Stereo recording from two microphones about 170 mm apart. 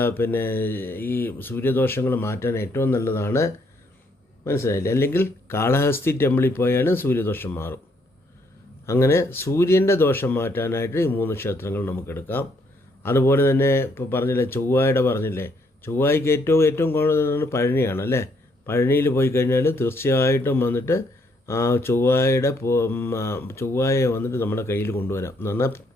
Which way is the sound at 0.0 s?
10° left (ahead or behind).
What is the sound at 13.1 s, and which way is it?
Speech, 15° left (ahead or behind).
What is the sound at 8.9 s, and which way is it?
Speech, 15° left (ahead or behind).